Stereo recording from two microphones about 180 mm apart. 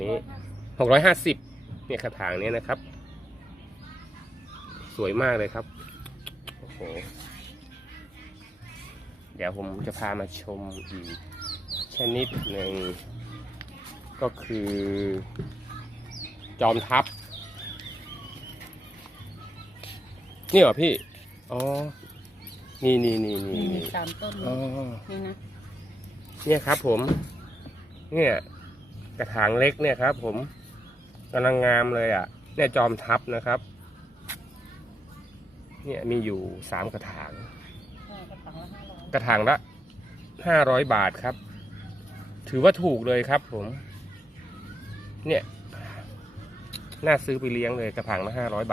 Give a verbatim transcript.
นี่หกร้อยห้าสิบเนี่ยกระถางเนี้ยนะครับสวยมากเลยครับโอ้โหเดี๋ยวผมจะพามาชมอีกชนิดหนึ่งก็คือจอมทัพนี่เหรอพี่อ๋อนี่นี่นี่นี่มีสามต้นนี่นะเนี่ยครับผมเนี่ยกระถางเล็กเนี่ยครับผมกำลังงามเลยอ่ะเนี่ยจอมทัพนะครับเนี่ยมีอยู่สามกระถางกระถางละห้าร้อยบาทครับถือว่าถูกเลยครับผมเนี่ยน่าซื้อไปเลี้ยงเลยกระถางละห้าร้อยบาท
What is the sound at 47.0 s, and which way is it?
Speech, 5° left (ahead or behind).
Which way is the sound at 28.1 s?
10° left (ahead or behind).